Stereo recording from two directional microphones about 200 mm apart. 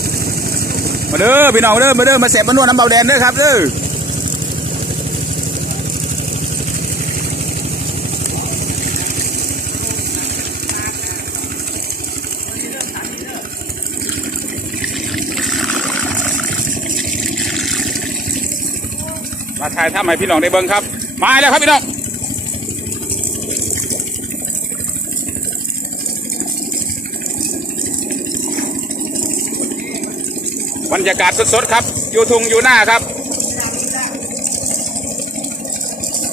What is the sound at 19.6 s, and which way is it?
Speech, centre (ahead or behind).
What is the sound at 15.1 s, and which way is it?
Water, centre (ahead or behind).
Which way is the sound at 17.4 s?
Centre (ahead or behind).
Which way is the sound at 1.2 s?
10° right (ahead or behind).